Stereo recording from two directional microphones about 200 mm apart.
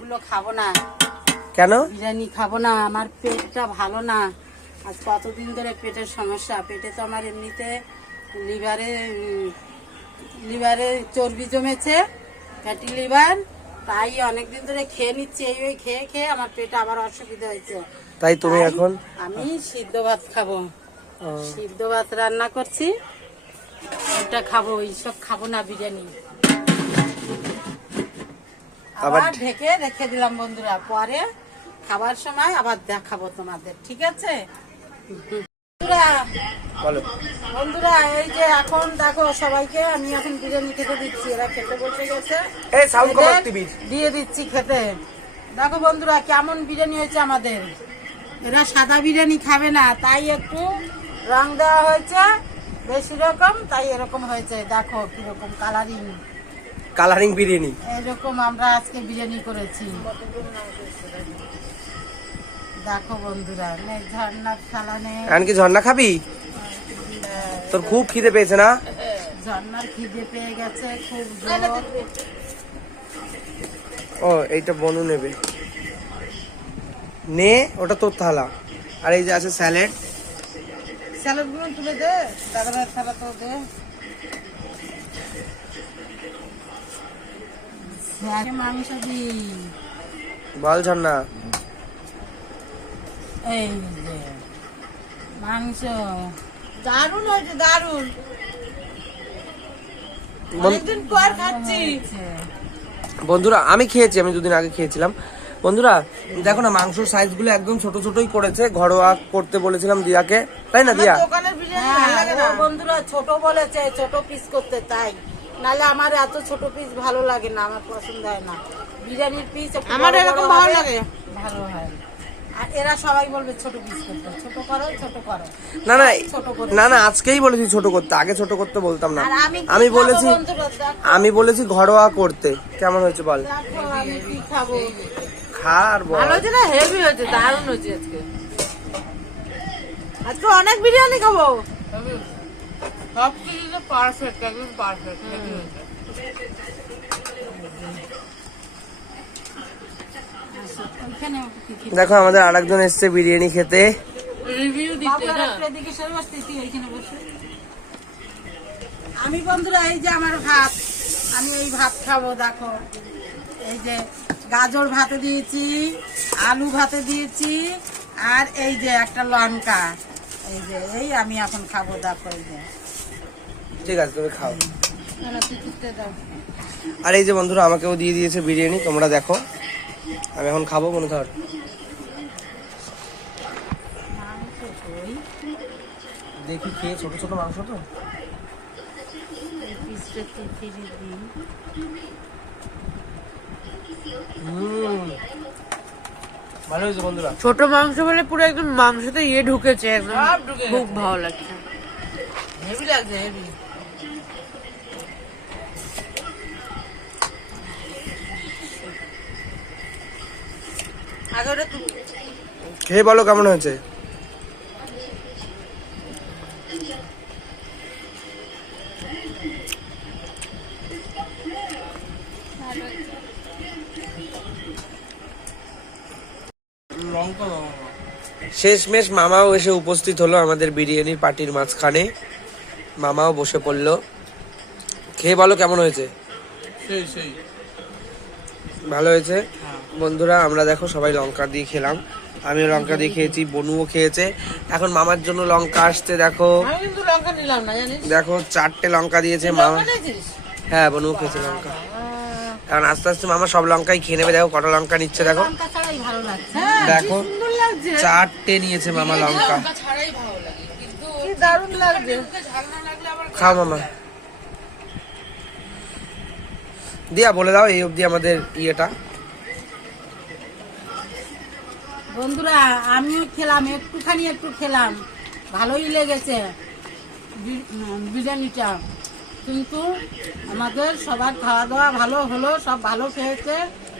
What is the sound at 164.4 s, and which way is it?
Speech, 15° left (ahead or behind).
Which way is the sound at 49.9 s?
30° left (ahead or behind).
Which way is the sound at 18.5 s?
10° right (ahead or behind).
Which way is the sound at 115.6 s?
15° left (ahead or behind).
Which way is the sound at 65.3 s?
Centre (ahead or behind).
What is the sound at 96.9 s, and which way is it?
A woman's voice, 20° left (ahead or behind).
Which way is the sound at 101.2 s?
20° left (ahead or behind).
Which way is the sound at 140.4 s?
10° right (ahead or behind).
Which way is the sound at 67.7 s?
5° right (ahead or behind).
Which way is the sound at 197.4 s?
10° left (ahead or behind).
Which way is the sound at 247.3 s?
25° left (ahead or behind).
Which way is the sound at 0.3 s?
15° left (ahead or behind).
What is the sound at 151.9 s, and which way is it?
Speech, 15° left (ahead or behind).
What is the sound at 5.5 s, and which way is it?
A woman's voice, 15° left (ahead or behind).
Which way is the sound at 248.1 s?
Centre (ahead or behind).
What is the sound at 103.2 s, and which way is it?
Speech, centre (ahead or behind).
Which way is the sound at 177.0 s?
Centre (ahead or behind).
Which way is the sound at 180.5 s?
5° left (ahead or behind).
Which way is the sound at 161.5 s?
15° left (ahead or behind).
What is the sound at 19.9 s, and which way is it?
Speech, 25° left (ahead or behind).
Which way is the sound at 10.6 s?
10° left (ahead or behind).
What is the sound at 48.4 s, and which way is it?
Speech, 55° left (ahead or behind).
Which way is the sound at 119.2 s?
15° left (ahead or behind).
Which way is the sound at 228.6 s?
25° left (ahead or behind).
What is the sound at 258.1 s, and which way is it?
Speech, centre (ahead or behind).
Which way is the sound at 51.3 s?
15° left (ahead or behind).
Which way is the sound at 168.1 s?
15° left (ahead or behind).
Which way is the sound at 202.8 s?
15° left (ahead or behind).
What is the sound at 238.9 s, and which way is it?
A man's voice, 25° left (ahead or behind).